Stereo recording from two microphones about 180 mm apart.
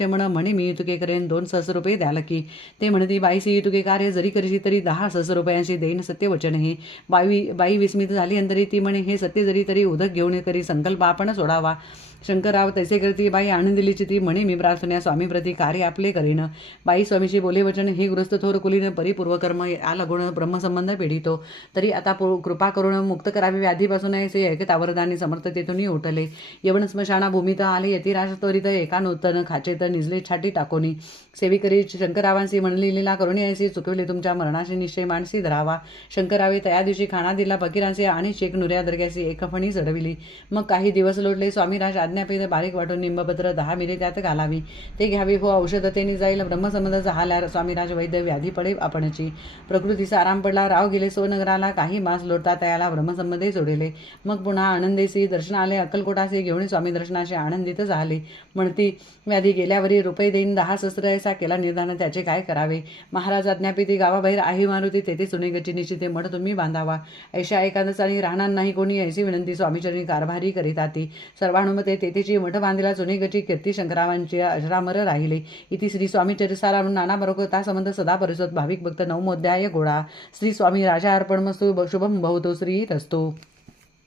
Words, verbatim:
ते म्हण म्हणे मी तुके करेन दोन सहस्र रुपये द्याल की. ते म्हणते बाईसी तुके कार्य जरी करशी तरी दहा सहस्र रुपयांशी देईन सत्यवचन हे. बाई बाई विस्मित झाली अंतरी. ती म्हणे हे सत्य जरी तरी उदक घेऊन करी संकल्प आपण सोडावा. शंकरराव तैसे करती. बाई आनंदिलीची. ती म्हणे मी प्रार्थना स्वामी प्रती कार्य आपले करीन. बाई स्वामीशी बोले वचन ही गृहस्थ थोर कुलीन परिपूर्व कर्म आला गुण ब्रह्मसंबंध पेढितो. तरी आता कृपा करून मुक्त करावी व्याधीपासून असे ऐकत आवरदानी समर्थ तेथून उठले. यवन स्मशाना भूमीत आले. यतिराज त्वरित एका नूतन खाचेत निजले छाटी टाकोनी. सेविकरी शंकररावांशी म्हणली लीला करुणी ऐसी चुकवले तुमच्या मरणाशी निश्चय मानसी धरावा. शंकररावे त्या दिवशी खाना दिला फकीरांचे आणि शेख नुऱ्या दर्ग्याची एक फणी चढविली. मग काही दिवस लोटले. स्वामीराज आज्ञापेद बारीक वाटून निंबपत्र दहा मिली त्यात घालावी. ते घ्यावी हो औषध तेनी जाईल. ब्रह्मसंबंध झाल्यावर स्वामीराज वैद्य व्याधी पडे आपणची. प्रकृतीचा आराम पडला. राव गेले सोनगराला. काही मास लोटता त्याला ब्रह्मसंबंधे सोडिले. मग पुन्हा आनंदेसी दर्शन आले. अक्कलकोटासे घेऊन स्वामी दर्शनाशी आनंदित झाले. म्हणती व्याधी गेल्यावरी रुपये देईन दहा सहस्र ऐसा केला निर्धान त्याचे काय करावे. महाराज आज्ञापिती गावाबाहेर आहे मारुती तेथे सुनेगची निश्चिते मठ तुम्ही बांधावा. ऐशा एकादशाने राहणार नाही कोणी ऐसी विनंती स्वामीचरणी कारभारी करीता ती. सर्वानुमते तेथेची मठ बांधिला. चुनेगची कीर्ती शंकरावांची अजरामर राहिले. इति श्री स्वामी चरिसारा नाना बरोकता संबंध सदा परिसोत भाविक भक्त नवमोध्याय गोळा. श्री स्वामी राजा अर्पणमस्तु शुभम भवतो श्री रस्तो.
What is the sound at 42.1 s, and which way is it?
Speech, 30° left (ahead or behind).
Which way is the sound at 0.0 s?
30° left (ahead or behind).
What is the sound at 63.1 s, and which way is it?
Speech, 25° left (ahead or behind).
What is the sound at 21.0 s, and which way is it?
A woman's voice, 30° left (ahead or behind).